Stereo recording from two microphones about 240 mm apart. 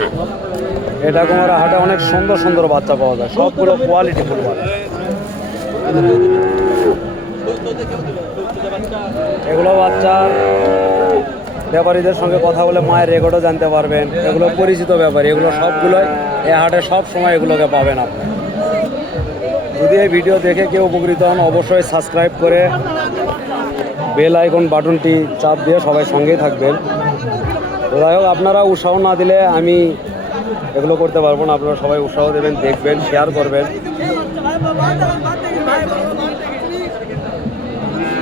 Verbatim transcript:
এটা কুমারা হাটে অনেক সুন্দর সুন্দর বাচ্চা পাওয়া যায়, সবগুলো কোয়ালিটি ফুল বাচ্চা। এগুলো বাচ্চা ব্যাপারীদের সঙ্গে কথা বলে মায়ের রেকর্ডও জানতে পারবেন। এগুলো পরিচিত ব্যাপারী, এগুলো সবগুলোই এ হাটে সব সময় এগুলোকে পাবেন আপনি। যদি এই ভিডিও দেখে কেউ উপকৃত হন অবশ্যই সাবস্ক্রাইব করে বেল আইকন বাটনটি চাপ দিয়ে সবাই সঙ্গেই থাকবেন। যাই হোক, আপনারা উৎসাহ না দিলে আমি এগুলো করতে পারবো না। আপনারা সবাই উৎসাহ দেবেন, দেখবেন, শেয়ার করবেন।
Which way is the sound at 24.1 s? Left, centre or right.
Centre.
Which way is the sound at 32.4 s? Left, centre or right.
Centre.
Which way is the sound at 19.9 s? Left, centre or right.
Centre.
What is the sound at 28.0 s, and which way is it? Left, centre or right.
Speech, centre.